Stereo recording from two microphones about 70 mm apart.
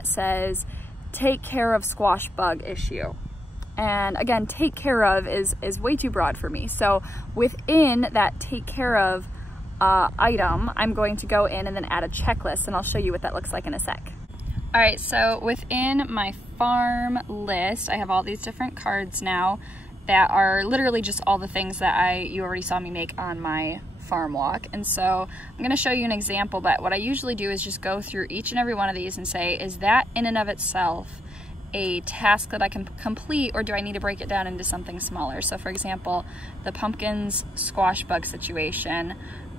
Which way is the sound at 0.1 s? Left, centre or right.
Left.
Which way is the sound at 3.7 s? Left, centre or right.
Left.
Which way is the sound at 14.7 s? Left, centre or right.
Right.